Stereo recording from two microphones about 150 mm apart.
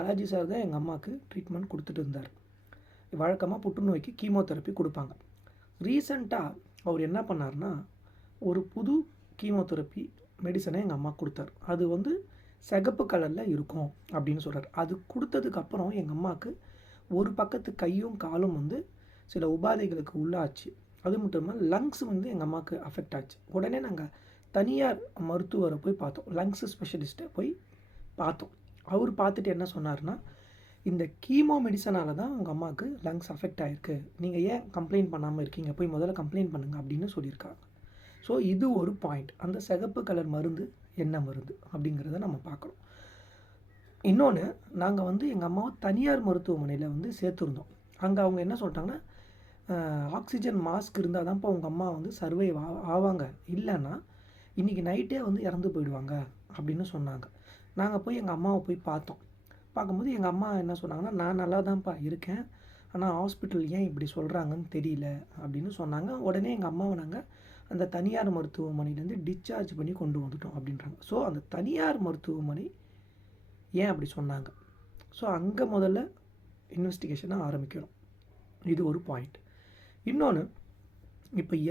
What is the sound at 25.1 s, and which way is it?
Speech, 25° left (ahead or behind).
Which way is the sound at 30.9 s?
55° left (ahead or behind).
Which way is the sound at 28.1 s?
20° left (ahead or behind).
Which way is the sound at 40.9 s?
20° left (ahead or behind).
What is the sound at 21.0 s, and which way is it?
Speech, 20° left (ahead or behind).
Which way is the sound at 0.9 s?
20° left (ahead or behind).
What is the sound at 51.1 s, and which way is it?
Speech, 20° left (ahead or behind).